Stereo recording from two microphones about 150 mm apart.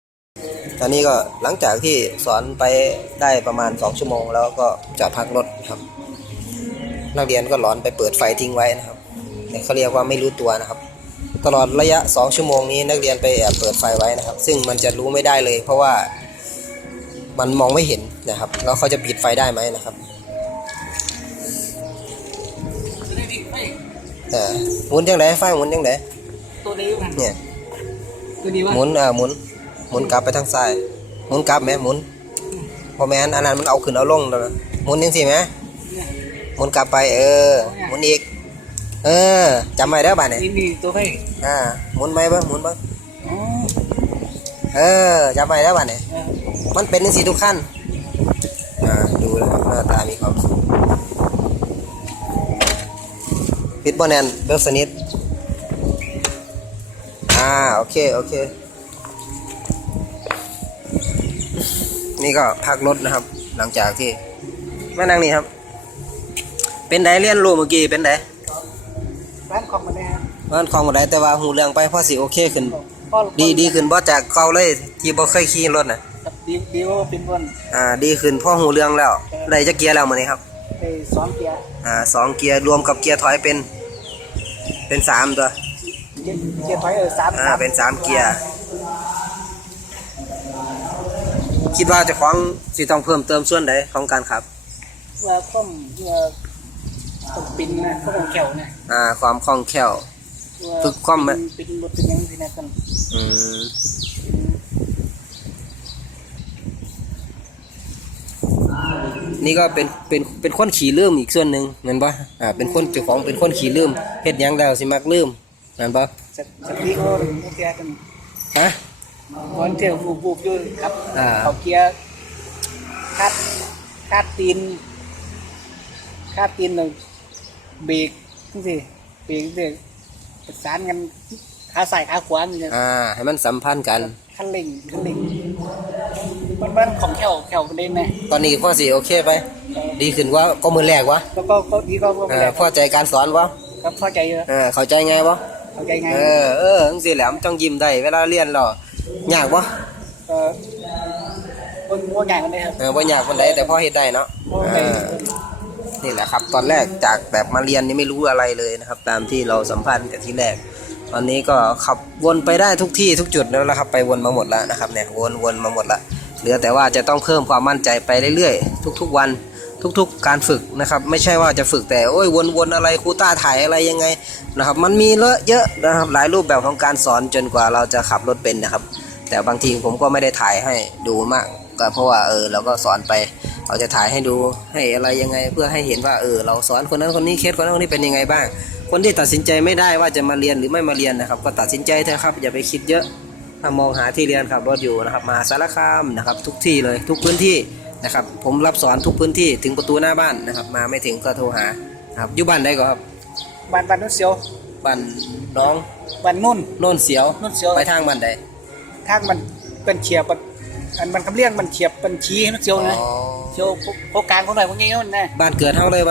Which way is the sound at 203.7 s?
25° right (ahead or behind).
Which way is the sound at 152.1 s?
25° right (ahead or behind).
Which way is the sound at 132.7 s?
30° left (ahead or behind).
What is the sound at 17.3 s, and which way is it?
A man's voice, 20° left (ahead or behind).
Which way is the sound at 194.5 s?
80° left.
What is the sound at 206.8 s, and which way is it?
A man's voice, 60° left (ahead or behind).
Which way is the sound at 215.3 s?
55° left (ahead or behind).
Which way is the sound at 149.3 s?
35° left (ahead or behind).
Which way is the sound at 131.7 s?
25° right (ahead or behind).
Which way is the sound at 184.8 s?
60° left (ahead or behind).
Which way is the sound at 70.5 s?
35° right (ahead or behind).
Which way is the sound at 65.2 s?
15° right (ahead or behind).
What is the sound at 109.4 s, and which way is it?
A man's voice, 50° left (ahead or behind).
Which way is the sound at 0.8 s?
15° left (ahead or behind).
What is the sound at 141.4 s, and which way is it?
Speech, 35° right (ahead or behind).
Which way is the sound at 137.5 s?
20° right (ahead or behind).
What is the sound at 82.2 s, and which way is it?
Speech, 15° left (ahead or behind).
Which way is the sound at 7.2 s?
15° left (ahead or behind).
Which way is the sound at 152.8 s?
35° left (ahead or behind).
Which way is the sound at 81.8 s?
25° left (ahead or behind).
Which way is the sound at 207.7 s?
60° left (ahead or behind).